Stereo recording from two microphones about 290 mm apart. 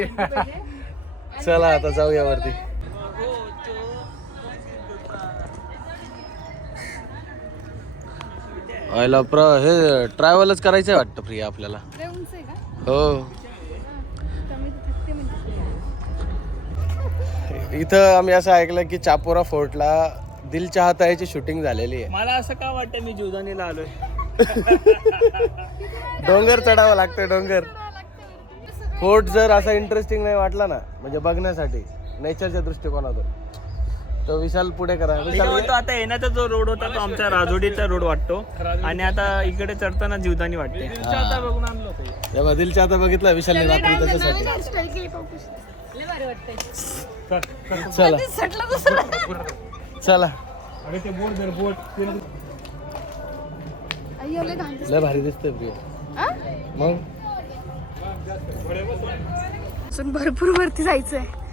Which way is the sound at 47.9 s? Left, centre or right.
Centre.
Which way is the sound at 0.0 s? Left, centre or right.
Centre.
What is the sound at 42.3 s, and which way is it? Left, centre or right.
Speech, left.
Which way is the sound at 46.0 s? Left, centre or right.
Right.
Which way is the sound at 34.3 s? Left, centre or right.
Centre.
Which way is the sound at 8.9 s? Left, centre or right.
Centre.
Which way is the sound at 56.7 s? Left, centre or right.
Centre.